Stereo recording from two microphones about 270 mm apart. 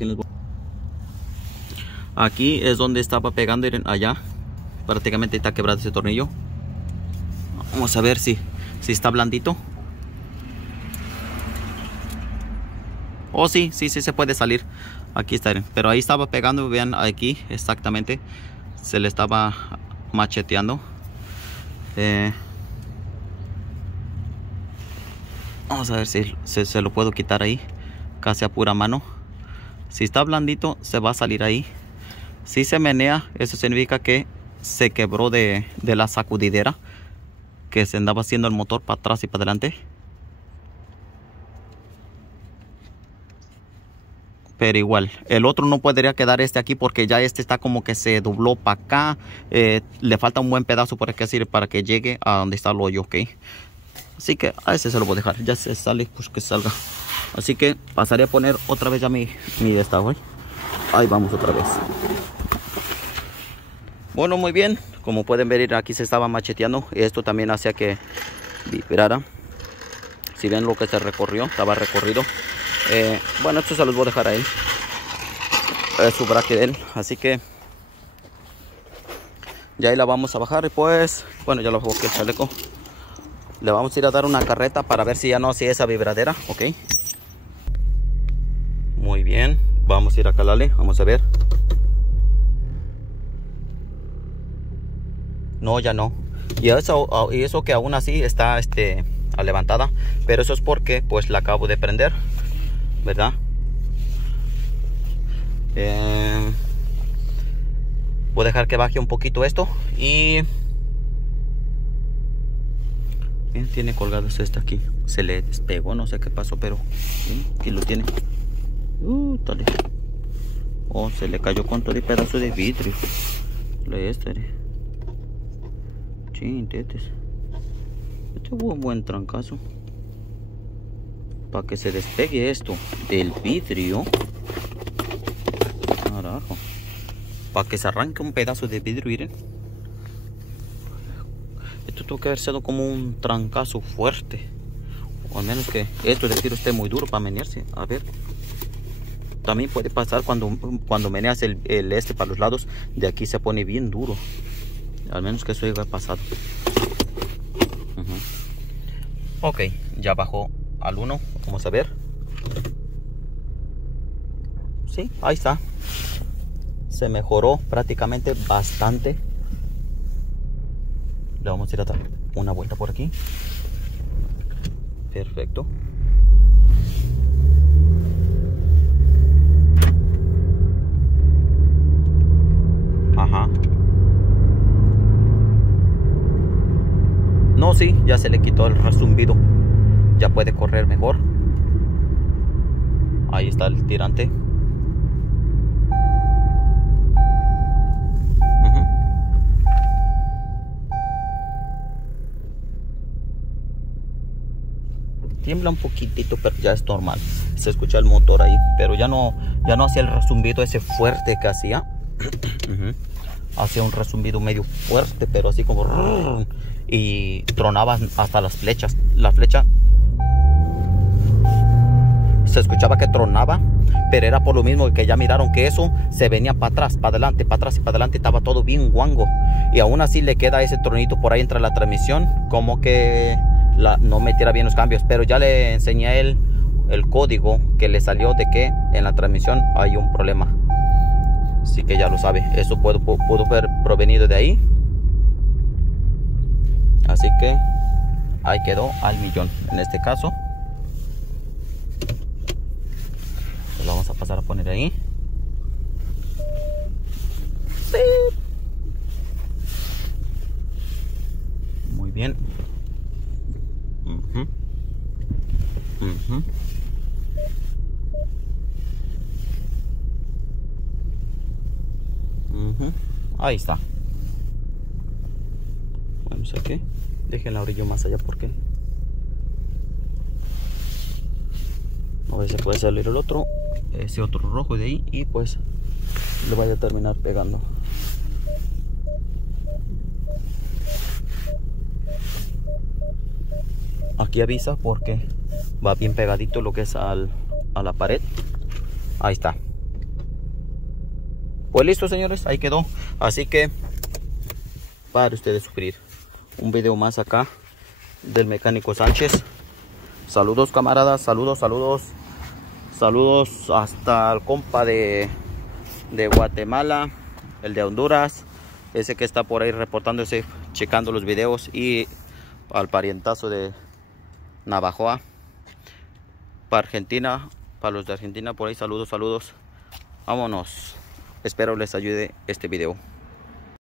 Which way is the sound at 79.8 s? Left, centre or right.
Centre.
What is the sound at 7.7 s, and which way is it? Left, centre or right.
Speech, centre.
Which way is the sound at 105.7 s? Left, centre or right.
Centre.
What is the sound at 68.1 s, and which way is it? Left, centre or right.
Keys jangling, right.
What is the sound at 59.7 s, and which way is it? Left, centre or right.
A man's voice, centre.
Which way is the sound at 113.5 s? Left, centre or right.
Centre.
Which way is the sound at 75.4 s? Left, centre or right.
Centre.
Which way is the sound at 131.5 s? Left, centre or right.
Centre.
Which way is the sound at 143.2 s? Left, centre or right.
Centre.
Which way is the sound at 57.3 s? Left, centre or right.
Centre.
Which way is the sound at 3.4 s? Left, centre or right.
Right.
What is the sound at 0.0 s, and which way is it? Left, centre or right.
Speech, centre.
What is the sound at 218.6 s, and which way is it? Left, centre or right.
Speech, centre.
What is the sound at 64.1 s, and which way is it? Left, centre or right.
Speech, centre.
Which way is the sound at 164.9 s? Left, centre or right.
Centre.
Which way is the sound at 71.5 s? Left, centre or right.
Centre.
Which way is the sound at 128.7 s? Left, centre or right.
Centre.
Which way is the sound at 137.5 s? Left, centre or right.
Centre.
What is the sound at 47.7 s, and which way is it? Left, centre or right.
A man's voice, centre.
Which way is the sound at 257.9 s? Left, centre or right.
Centre.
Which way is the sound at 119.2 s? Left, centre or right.
Centre.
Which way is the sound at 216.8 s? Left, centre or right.
Centre.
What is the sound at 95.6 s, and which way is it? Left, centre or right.
Speech, centre.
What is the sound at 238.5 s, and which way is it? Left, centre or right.
Speech, centre.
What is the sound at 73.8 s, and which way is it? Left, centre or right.
Speech, centre.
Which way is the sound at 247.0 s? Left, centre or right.
Centre.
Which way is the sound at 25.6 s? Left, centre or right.
Centre.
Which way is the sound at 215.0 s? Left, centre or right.
Left.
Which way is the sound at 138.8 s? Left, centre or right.
Right.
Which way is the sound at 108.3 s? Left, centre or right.
Centre.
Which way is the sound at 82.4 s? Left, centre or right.
Centre.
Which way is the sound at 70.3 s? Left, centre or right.
Centre.